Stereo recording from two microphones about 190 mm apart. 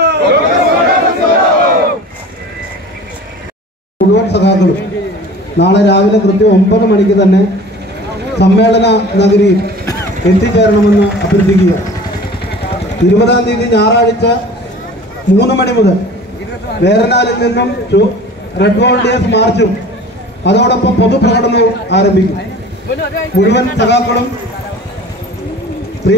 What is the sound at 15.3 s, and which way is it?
A man's voice, 60° left (ahead or behind).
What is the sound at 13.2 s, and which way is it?
A man's voice, 60° left (ahead or behind).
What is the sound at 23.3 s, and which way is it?
A man's voice, 65° left (ahead or behind).